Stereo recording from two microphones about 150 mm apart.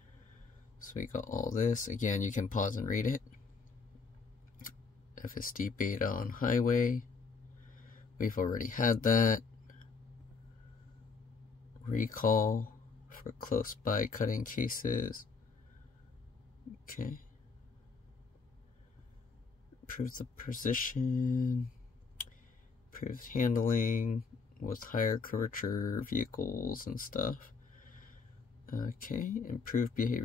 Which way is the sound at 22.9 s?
65° left (ahead or behind).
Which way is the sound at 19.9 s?
65° left (ahead or behind).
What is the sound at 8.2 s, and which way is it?
Speech, 65° left (ahead or behind).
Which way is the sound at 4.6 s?
65° left (ahead or behind).